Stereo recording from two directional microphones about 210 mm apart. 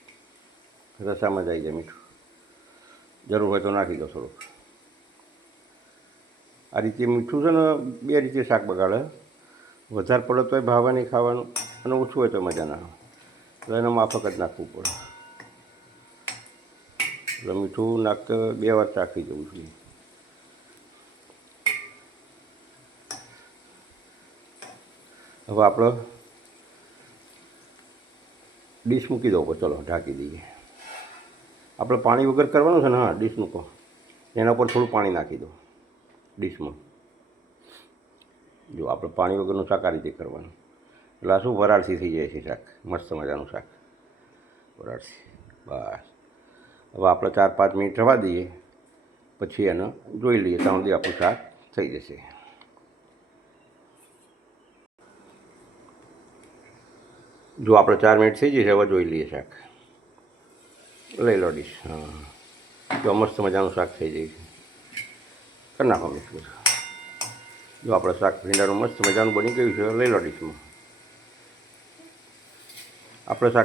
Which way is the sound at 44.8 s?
10° right (ahead or behind).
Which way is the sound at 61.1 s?
5° right (ahead or behind).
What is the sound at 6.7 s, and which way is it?
Cutlery, 15° right (ahead or behind).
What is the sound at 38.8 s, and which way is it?
Speech, 10° right (ahead or behind).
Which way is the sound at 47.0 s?
10° right (ahead or behind).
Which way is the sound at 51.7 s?
15° right (ahead or behind).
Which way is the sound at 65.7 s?
5° right (ahead or behind).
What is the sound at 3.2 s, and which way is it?
Cutlery, 15° right (ahead or behind).